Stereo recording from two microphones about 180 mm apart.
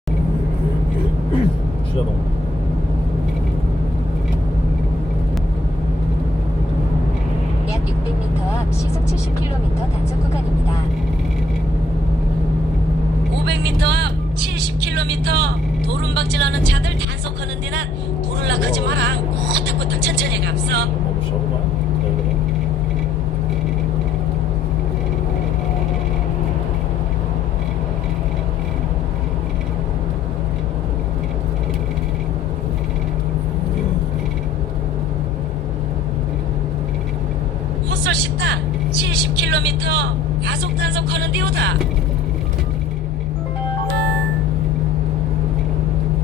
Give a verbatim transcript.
Şuraya bak. 약 육백 미터 앞 시속 칠십 킬로미터 단속 구간입니다. 오백 미터 앞 칠십 킬로미터 도름박질하는 차들 단속하는 데는 도를락하지 마라. 꼬딱꼬딱 천천히 갑서. 호솔시타 칠십 킬로미터 가속 단속하는 데오다.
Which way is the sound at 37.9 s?
65° right (ahead or behind).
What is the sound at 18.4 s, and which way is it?
Speech, 65° right (ahead or behind).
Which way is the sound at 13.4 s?
70° right (ahead or behind).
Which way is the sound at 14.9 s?
65° right (ahead or behind).